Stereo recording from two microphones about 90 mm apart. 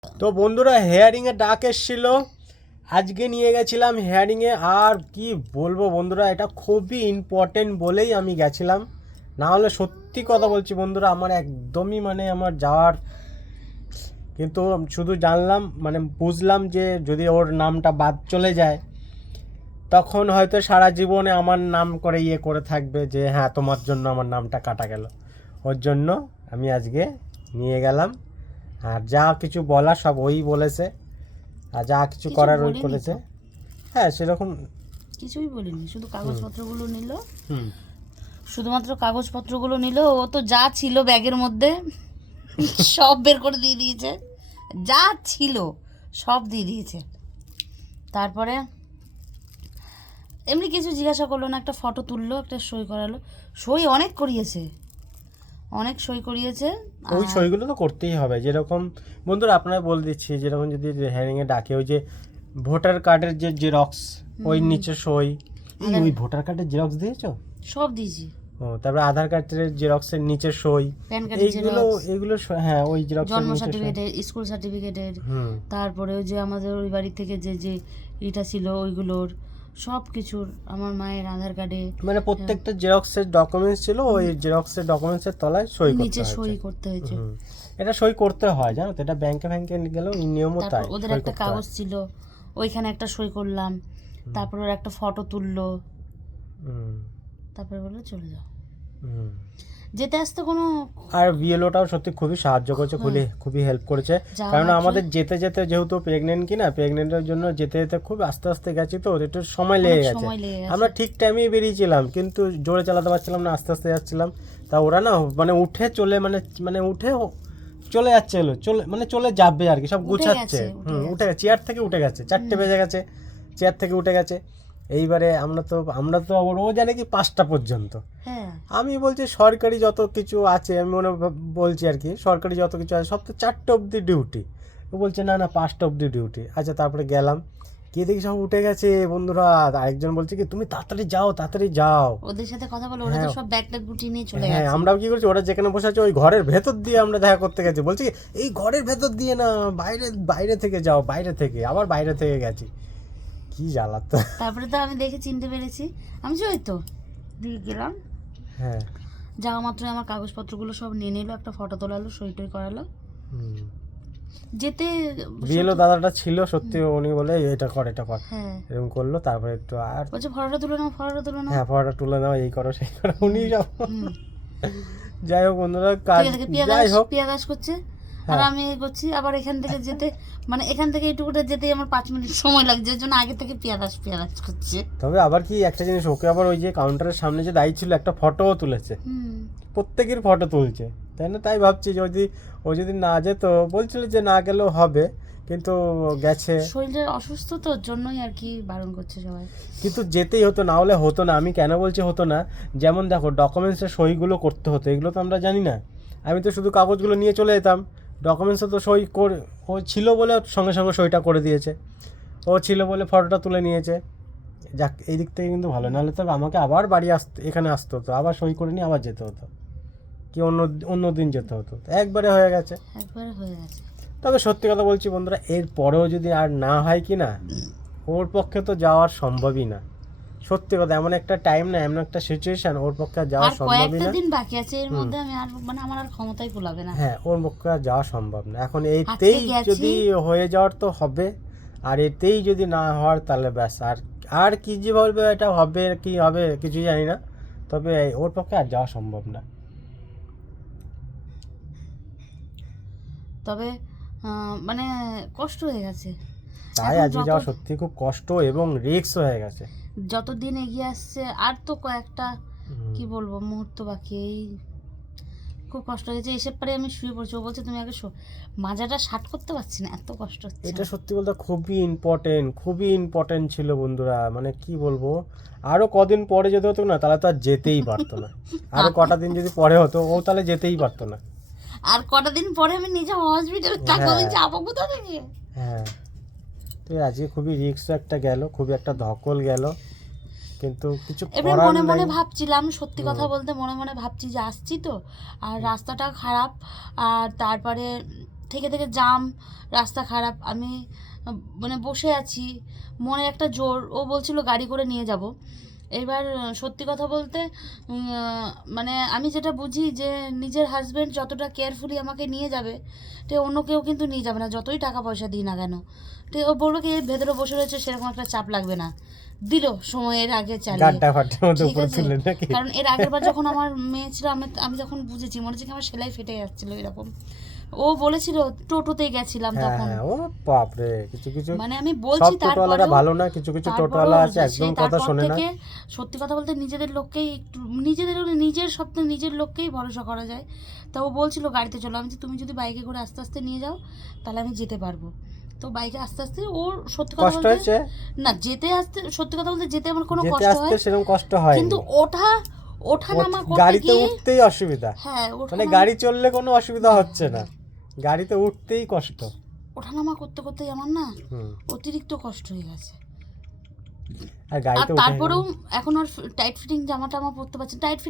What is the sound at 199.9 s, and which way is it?
Speech, 30° left (ahead or behind).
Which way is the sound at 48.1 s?
35° right (ahead or behind).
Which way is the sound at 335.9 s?
60° right (ahead or behind).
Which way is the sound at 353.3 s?
30° left (ahead or behind).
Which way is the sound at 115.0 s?
25° left (ahead or behind).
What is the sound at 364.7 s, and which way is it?
A woman's voice, 55° right (ahead or behind).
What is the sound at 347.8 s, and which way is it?
A woman's voice, 50° right (ahead or behind).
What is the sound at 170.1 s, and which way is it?
A woman's voice, 45° right (ahead or behind).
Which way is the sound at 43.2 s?
70° right (ahead or behind).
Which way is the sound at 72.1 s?
25° left (ahead or behind).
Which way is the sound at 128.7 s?
35° left (ahead or behind).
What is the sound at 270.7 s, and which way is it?
Speech, 40° left (ahead or behind).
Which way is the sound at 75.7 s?
35° right (ahead or behind).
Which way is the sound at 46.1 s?
30° right (ahead or behind).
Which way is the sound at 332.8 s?
30° left (ahead or behind).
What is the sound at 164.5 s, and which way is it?
A woman's voice, 45° right (ahead or behind).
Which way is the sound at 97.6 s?
35° right (ahead or behind).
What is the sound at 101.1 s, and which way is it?
Speech, 30° left (ahead or behind).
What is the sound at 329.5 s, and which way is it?
Speech, 30° left (ahead or behind).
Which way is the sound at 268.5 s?
65° right (ahead or behind).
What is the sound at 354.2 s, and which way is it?
Speech, 25° left (ahead or behind).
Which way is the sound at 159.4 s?
40° right (ahead or behind).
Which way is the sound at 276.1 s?
15° left (ahead or behind).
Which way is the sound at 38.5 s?
30° right (ahead or behind).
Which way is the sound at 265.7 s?
45° right (ahead or behind).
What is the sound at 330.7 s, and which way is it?
Speech, 40° left (ahead or behind).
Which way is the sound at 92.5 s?
25° right (ahead or behind).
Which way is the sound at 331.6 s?
65° right (ahead or behind).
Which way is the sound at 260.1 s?
50° right (ahead or behind).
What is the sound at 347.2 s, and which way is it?
Speech, 25° left (ahead or behind).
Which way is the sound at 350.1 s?
25° left (ahead or behind).